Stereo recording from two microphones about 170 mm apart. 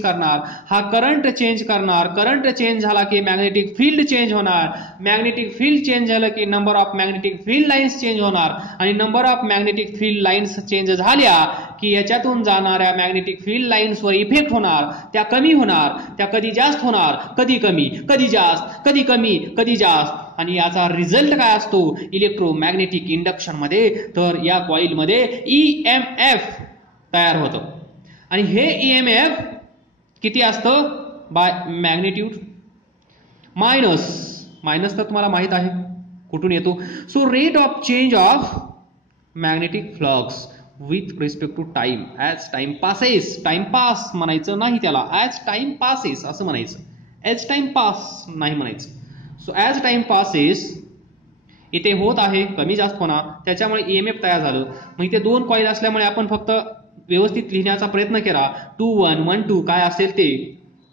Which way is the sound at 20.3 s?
45° right (ahead or behind).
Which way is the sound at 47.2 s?
45° right (ahead or behind).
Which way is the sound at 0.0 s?
55° right (ahead or behind).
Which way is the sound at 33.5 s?
50° right (ahead or behind).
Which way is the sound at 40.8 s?
60° right (ahead or behind).